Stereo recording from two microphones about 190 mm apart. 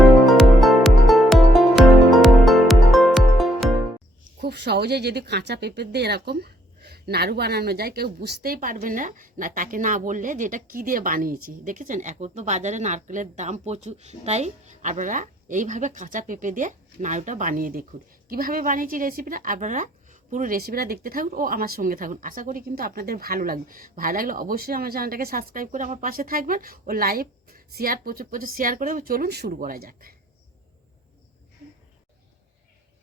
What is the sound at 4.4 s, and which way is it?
Speech, 60° right (ahead or behind).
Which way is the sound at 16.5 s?
40° right (ahead or behind).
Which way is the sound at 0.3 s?
Centre (ahead or behind).